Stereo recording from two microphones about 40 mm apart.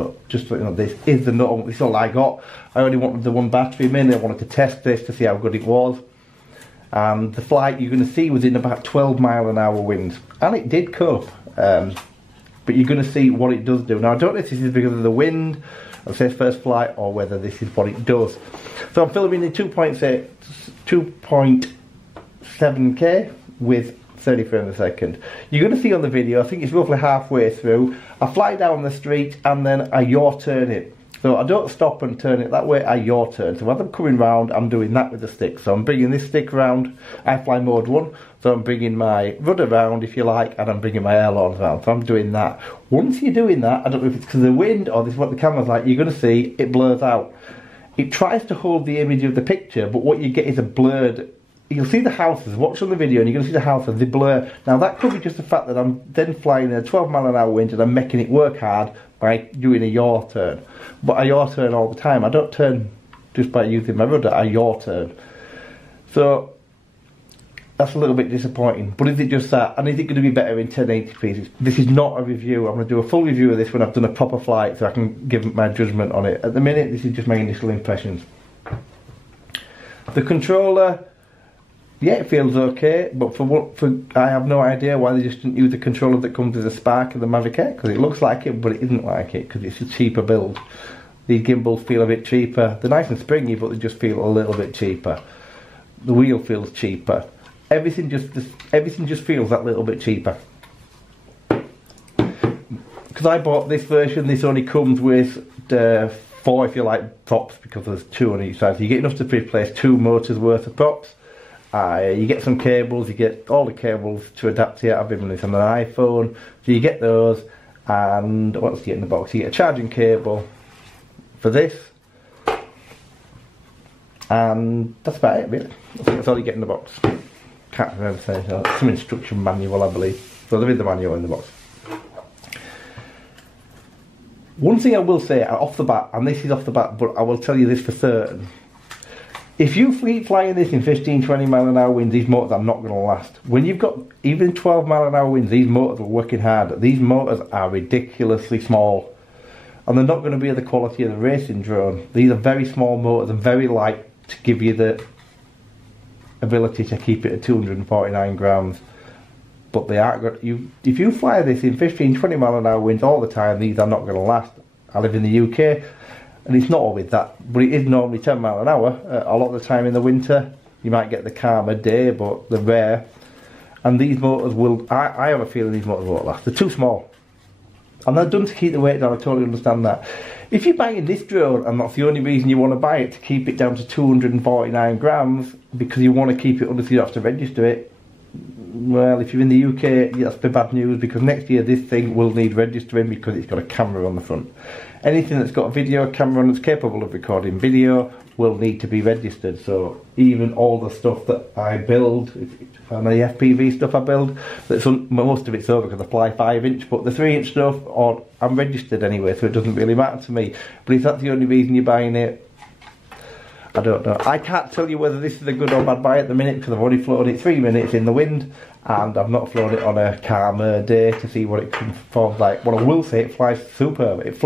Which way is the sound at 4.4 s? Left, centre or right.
Left.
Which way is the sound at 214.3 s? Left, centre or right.
Left.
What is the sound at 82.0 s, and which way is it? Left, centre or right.
A man's voice, left.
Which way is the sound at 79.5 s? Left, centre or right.
Left.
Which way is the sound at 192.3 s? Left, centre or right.
Left.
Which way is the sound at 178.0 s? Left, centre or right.
Left.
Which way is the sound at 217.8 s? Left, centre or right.
Left.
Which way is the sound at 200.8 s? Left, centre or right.
Centre.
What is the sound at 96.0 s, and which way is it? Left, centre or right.
Speech, left.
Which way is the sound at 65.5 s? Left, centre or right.
Left.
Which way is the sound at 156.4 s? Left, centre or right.
Left.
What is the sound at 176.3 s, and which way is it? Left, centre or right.
Speech, left.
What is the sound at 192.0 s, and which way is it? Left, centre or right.
Speech, centre.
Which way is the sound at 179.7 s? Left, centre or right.
Centre.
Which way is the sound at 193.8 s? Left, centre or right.
Centre.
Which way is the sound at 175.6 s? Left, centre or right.
Centre.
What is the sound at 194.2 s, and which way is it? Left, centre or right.
Speech, left.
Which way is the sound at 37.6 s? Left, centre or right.
Left.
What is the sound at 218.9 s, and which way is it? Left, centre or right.
Speech, centre.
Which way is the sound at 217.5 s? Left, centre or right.
Centre.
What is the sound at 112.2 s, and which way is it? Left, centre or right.
Speech, left.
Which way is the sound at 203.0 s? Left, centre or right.
Left.